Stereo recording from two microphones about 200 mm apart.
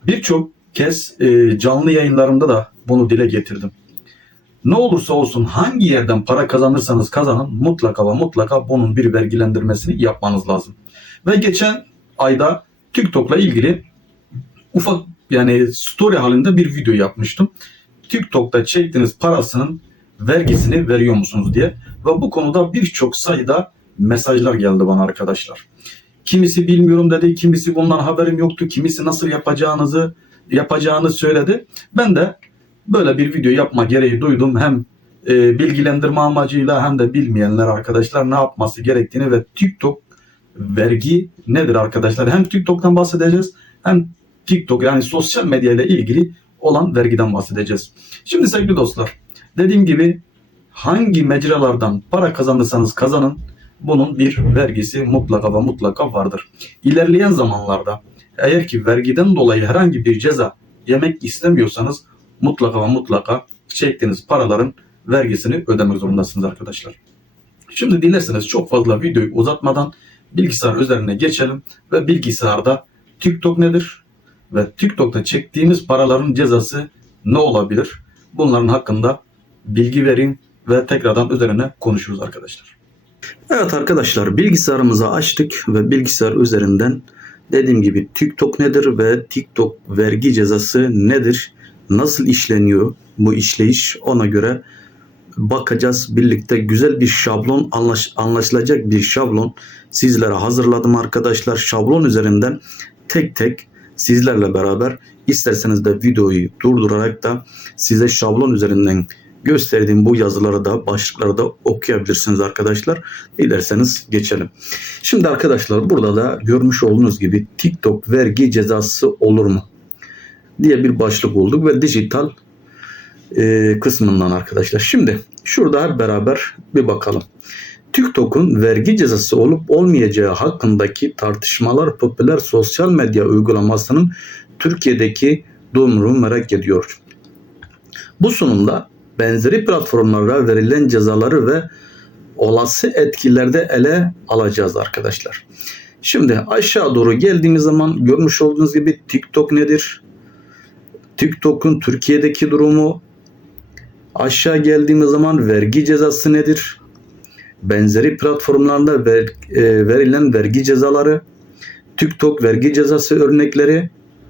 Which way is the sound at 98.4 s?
15° right (ahead or behind).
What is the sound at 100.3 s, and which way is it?
Speech, 10° right (ahead or behind).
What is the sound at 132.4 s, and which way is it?
Speech, 15° right (ahead or behind).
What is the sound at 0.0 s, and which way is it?
A man's voice, 5° right (ahead or behind).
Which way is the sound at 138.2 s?
15° right (ahead or behind).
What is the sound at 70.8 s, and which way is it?
Speech, 10° right (ahead or behind).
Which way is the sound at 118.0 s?
15° right (ahead or behind).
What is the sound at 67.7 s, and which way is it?
Speech, 10° right (ahead or behind).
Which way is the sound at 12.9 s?
10° right (ahead or behind).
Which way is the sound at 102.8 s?
10° right (ahead or behind).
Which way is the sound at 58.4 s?
5° right (ahead or behind).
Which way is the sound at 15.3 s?
5° right (ahead or behind).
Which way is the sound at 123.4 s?
45° left (ahead or behind).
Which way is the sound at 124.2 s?
55° left (ahead or behind).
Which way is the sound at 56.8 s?
5° right (ahead or behind).